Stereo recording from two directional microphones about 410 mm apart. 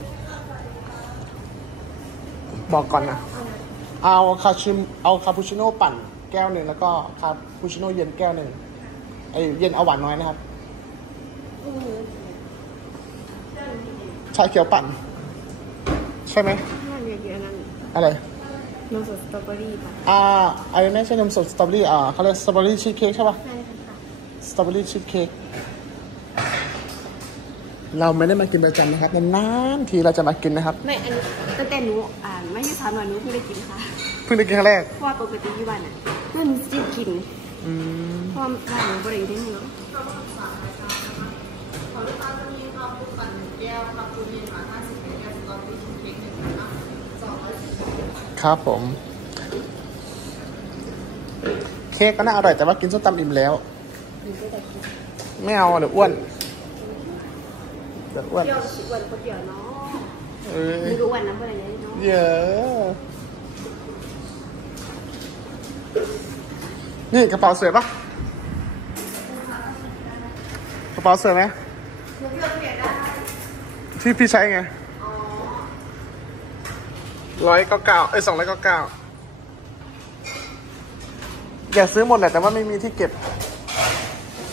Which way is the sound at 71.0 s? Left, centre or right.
Centre.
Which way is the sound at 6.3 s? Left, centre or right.
Centre.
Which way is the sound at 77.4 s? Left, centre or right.
Centre.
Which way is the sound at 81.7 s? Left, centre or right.
Centre.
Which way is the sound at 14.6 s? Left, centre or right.
Centre.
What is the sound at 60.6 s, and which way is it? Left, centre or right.
A woman's voice, centre.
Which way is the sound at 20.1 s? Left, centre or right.
Centre.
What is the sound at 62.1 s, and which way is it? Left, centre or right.
A woman's voice, centre.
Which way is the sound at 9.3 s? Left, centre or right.
Centre.